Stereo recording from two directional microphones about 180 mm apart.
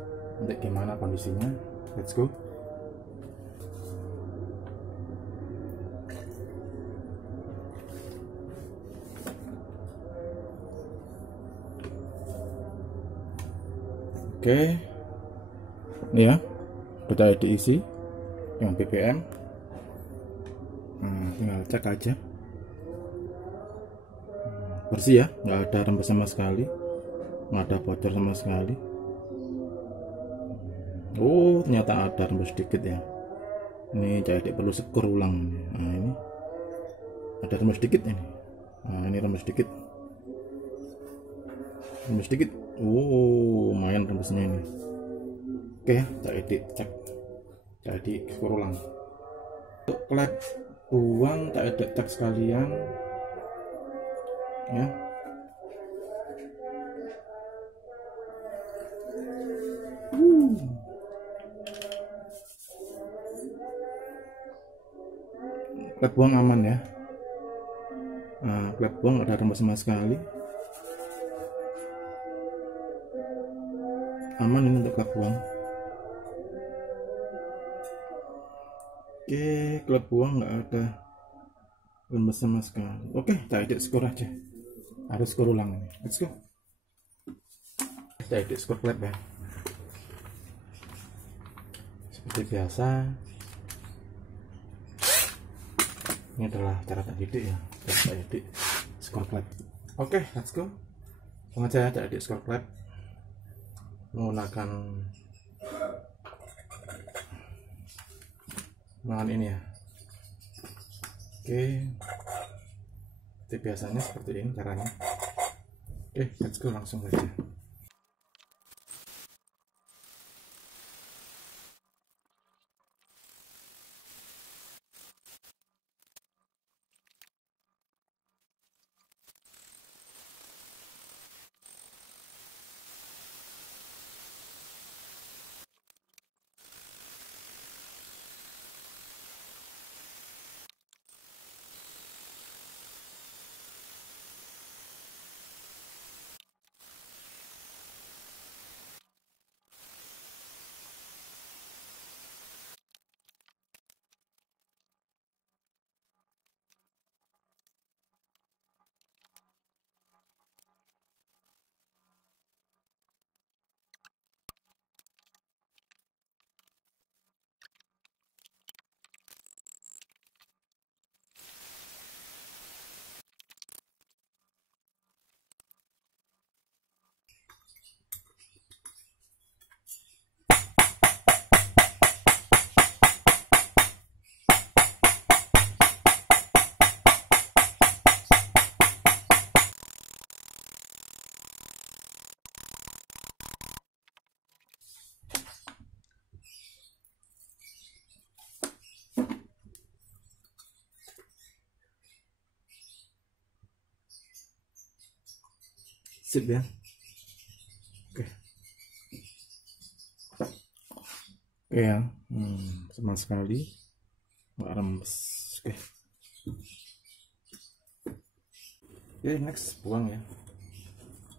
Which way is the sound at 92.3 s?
5° left (ahead or behind).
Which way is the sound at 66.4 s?
50° left (ahead or behind).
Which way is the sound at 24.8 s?
45° left (ahead or behind).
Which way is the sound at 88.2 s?
5° left (ahead or behind).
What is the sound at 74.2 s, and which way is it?
Music, 45° left (ahead or behind).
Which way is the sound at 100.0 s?
Centre (ahead or behind).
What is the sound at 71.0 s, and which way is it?
Music, 15° right (ahead or behind).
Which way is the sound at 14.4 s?
30° left (ahead or behind).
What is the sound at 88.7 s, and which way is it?
Speech, 5° left (ahead or behind).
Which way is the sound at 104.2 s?
Centre (ahead or behind).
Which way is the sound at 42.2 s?
45° left (ahead or behind).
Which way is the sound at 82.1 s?
40° left (ahead or behind).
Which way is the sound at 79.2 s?
45° left (ahead or behind).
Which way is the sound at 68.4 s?
50° left (ahead or behind).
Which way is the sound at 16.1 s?
35° left (ahead or behind).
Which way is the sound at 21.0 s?
50° left (ahead or behind).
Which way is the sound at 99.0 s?
5° right (ahead or behind).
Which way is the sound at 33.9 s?
45° left (ahead or behind).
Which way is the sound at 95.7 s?
5° left (ahead or behind).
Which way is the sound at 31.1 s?
45° left (ahead or behind).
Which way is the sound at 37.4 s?
50° left (ahead or behind).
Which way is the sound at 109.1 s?
Centre (ahead or behind).